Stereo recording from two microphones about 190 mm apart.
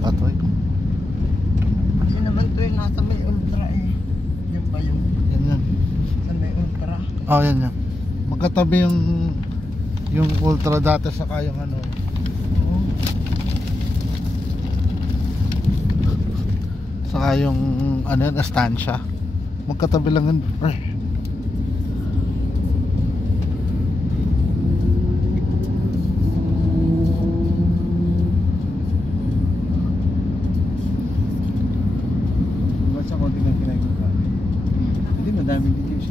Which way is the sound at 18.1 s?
10° left (ahead or behind).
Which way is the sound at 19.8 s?
20° left (ahead or behind).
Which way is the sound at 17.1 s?
Centre (ahead or behind).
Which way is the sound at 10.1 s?
15° right (ahead or behind).